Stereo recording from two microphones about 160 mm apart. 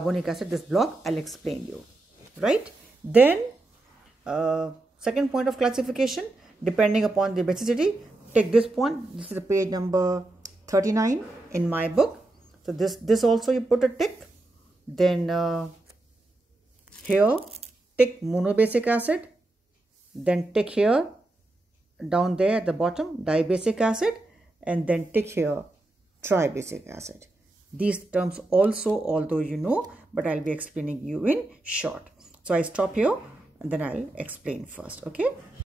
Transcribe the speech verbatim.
carbonic acid, this block I'll explain you, right? Then uh, second point of classification, depending upon the basicity, take this point. This is the page number thirty-nine in my book. So this this also you put a tick. Then uh, here tick monobasic acid. Then tick here down there at the bottom dibasic acid, and then tick here tribasic acid. These terms also, although you know, but I'll be explaining you in short. So I stop here and then I'll explain first. Okay.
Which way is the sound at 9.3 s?
20° right (ahead or behind).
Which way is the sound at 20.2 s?
5° right (ahead or behind).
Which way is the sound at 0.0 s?
Centre (ahead or behind).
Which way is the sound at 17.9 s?
5° right (ahead or behind).